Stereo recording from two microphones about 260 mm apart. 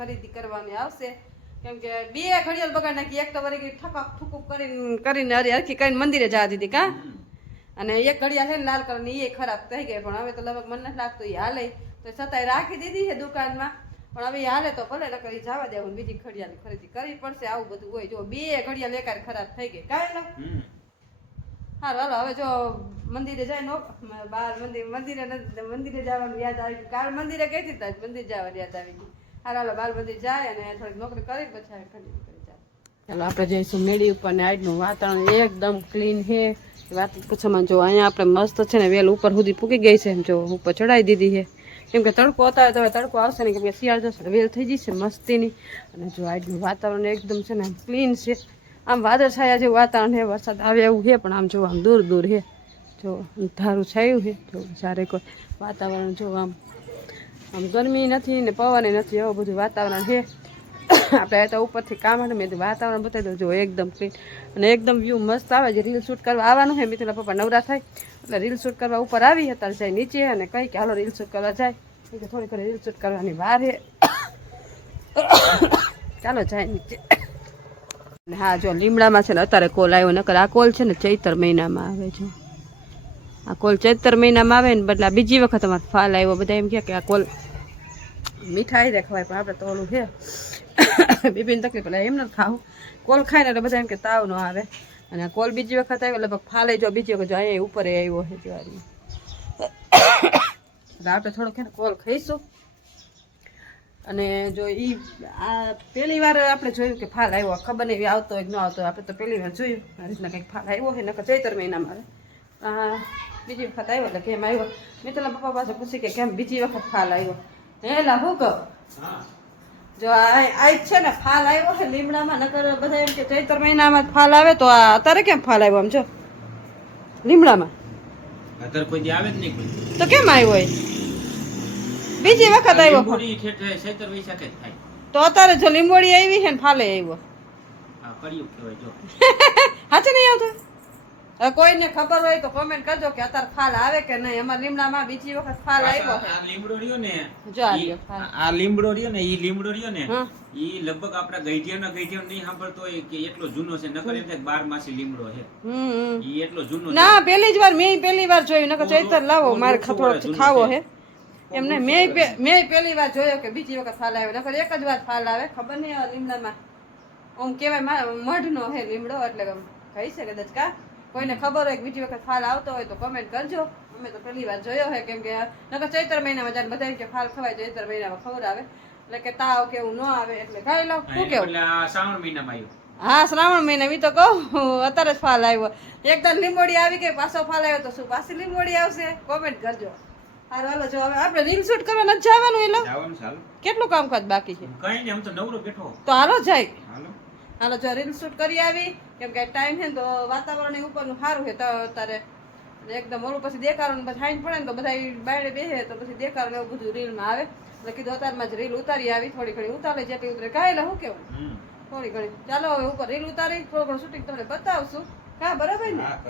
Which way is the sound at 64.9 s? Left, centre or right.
Centre.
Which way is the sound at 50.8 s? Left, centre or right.
Centre.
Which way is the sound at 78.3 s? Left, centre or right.
Centre.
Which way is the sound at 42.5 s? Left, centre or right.
Centre.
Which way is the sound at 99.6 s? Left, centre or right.
Centre.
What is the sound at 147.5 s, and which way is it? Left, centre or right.
A woman's voice, centre.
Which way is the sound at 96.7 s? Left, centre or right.
Centre.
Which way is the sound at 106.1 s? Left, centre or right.
Centre.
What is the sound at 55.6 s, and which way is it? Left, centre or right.
Speech, left.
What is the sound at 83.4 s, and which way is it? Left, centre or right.
Speech, centre.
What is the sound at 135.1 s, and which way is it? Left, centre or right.
A woman's voice, centre.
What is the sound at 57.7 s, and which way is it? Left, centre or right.
Speech, centre.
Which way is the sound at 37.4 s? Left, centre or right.
Centre.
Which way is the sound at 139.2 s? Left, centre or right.
Centre.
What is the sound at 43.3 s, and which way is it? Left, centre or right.
A woman's voice, centre.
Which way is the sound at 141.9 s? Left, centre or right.
Centre.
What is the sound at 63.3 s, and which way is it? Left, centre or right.
Speech, centre.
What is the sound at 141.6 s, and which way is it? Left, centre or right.
A woman's voice, left.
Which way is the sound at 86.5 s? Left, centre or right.
Centre.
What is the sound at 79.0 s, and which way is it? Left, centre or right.
Speech, centre.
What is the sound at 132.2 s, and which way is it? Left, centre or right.
A woman's voice, centre.